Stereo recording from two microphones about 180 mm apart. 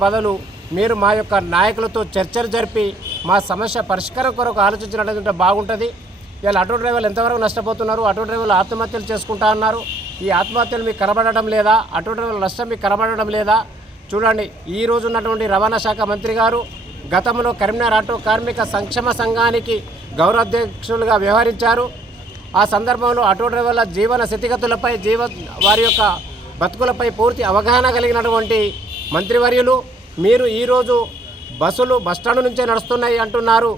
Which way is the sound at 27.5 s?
Centre (ahead or behind).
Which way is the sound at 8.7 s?
25° right (ahead or behind).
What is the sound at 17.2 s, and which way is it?
Speech, 25° right (ahead or behind).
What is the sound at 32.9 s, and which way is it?
Speech, centre (ahead or behind).